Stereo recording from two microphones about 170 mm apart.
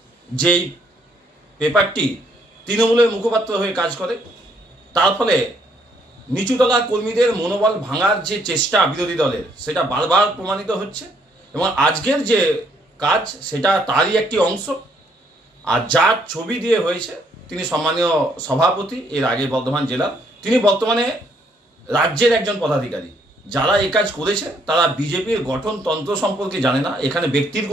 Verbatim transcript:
যেই পেপারটি তৃণমূলের মুখপাত্র হয়ে কাজ করে, তার ফলে নিচুতলা কর্মীদের মনোবল ভাঙার যে চেষ্টা বিরোধী দলের, সেটা বারবার প্রমাণিত হচ্ছে এবং আজকের যে কাজ সেটা তারই একটি অংশ। আর যার ছবি দিয়ে হয়েছে তিনি সম্মানীয় সভাপতি, এর আগে বর্ধমান জেলার, তিনি বর্তমানে রাজ্যের একজন পদাধিকারী। যারা এই কাজ করেছে তারা বিজেপির গঠনতন্ত্র সম্পর্কে জানে না। এখানে ব্যক্তির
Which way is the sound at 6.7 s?
25° right (ahead or behind).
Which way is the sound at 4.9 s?
5° left (ahead or behind).